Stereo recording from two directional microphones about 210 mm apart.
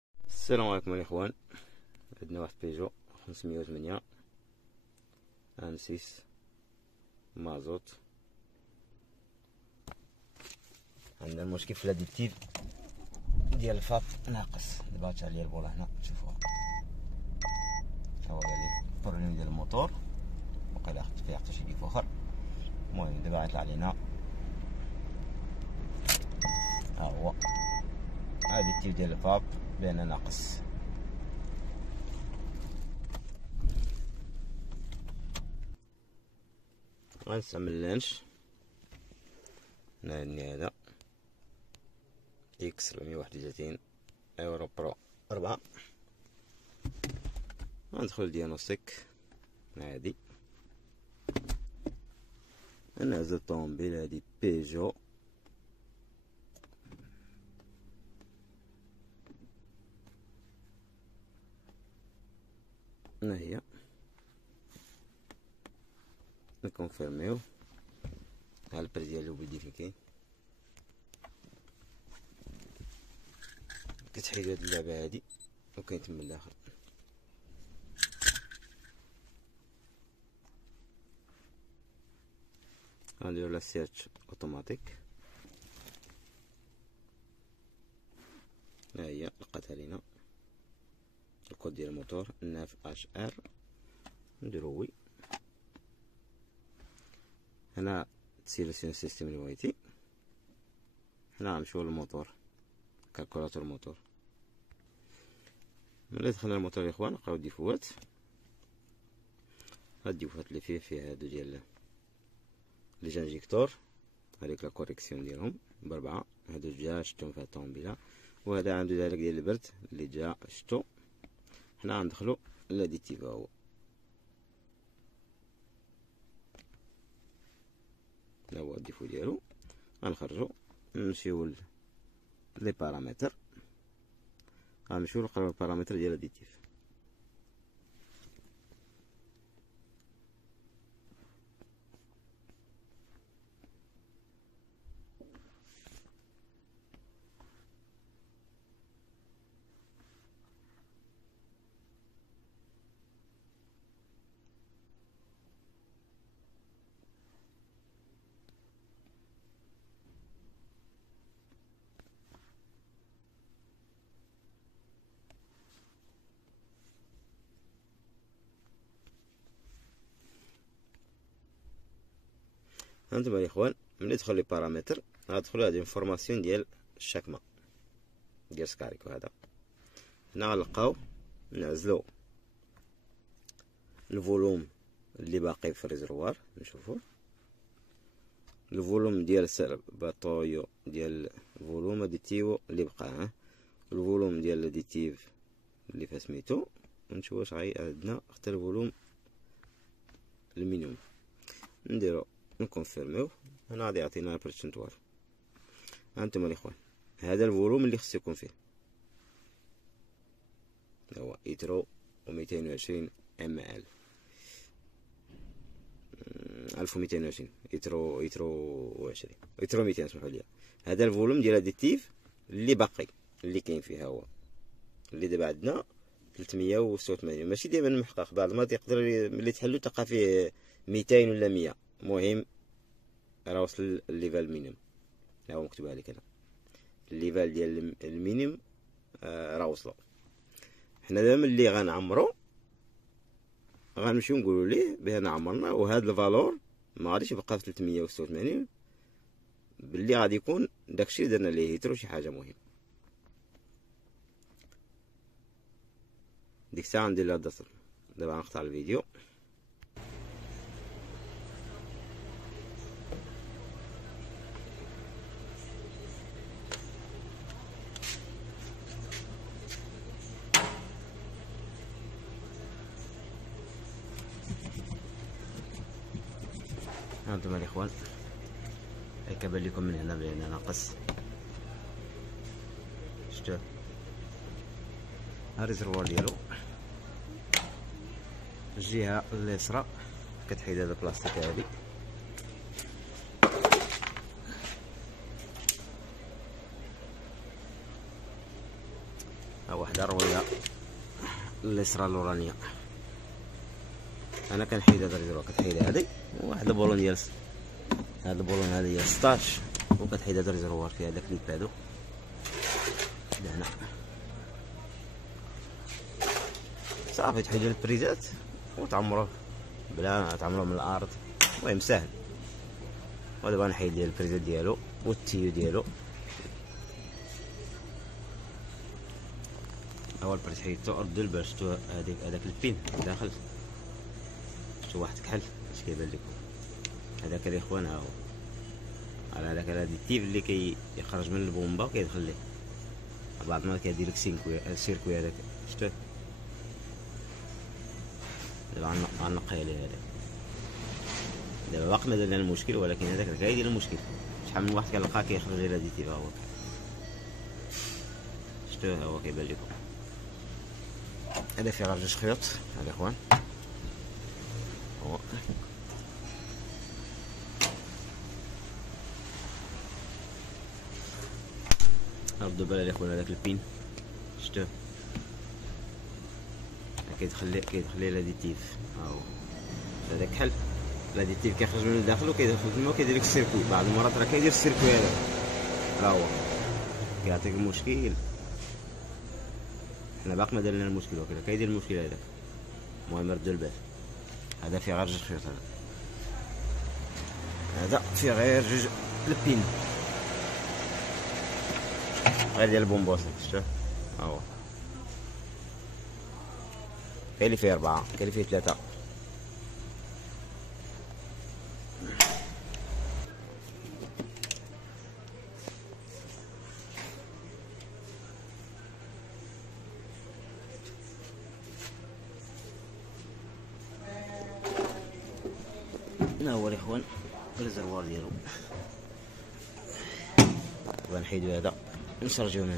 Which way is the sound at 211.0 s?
5° left (ahead or behind).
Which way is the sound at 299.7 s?
5° left (ahead or behind).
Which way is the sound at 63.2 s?
10° left (ahead or behind).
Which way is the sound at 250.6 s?
5° left (ahead or behind).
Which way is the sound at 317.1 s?
15° left (ahead or behind).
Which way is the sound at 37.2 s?
5° right (ahead or behind).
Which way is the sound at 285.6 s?
Centre (ahead or behind).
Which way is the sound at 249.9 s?
5° left (ahead or behind).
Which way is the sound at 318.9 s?
10° left (ahead or behind).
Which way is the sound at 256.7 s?
10° left (ahead or behind).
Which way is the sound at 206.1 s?
5° left (ahead or behind).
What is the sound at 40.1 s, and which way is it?
Speech, centre (ahead or behind).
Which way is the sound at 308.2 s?
5° left (ahead or behind).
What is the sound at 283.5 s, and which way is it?
Speech, 5° right (ahead or behind).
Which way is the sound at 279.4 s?
Centre (ahead or behind).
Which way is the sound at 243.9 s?
10° left (ahead or behind).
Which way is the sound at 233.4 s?
Centre (ahead or behind).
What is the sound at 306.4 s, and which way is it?
Speech, centre (ahead or behind).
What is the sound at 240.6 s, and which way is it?
Speech, 10° left (ahead or behind).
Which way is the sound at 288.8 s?
10° left (ahead or behind).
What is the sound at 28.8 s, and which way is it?
Speech, 15° right (ahead or behind).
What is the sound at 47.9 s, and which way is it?
Speech, 5° right (ahead or behind).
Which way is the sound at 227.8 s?
Centre (ahead or behind).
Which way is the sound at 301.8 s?
5° left (ahead or behind).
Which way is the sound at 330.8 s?
5° right (ahead or behind).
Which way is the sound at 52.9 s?
15° left (ahead or behind).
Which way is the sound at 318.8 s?
10° left (ahead or behind).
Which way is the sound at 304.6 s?
10° left (ahead or behind).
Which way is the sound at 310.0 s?
20° left (ahead or behind).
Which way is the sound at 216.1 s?
5° left (ahead or behind).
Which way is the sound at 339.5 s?
5° right (ahead or behind).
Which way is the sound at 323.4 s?
10° left (ahead or behind).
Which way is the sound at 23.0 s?
15° right (ahead or behind).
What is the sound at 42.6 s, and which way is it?
Speech, 5° right (ahead or behind).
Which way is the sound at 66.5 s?
15° left (ahead or behind).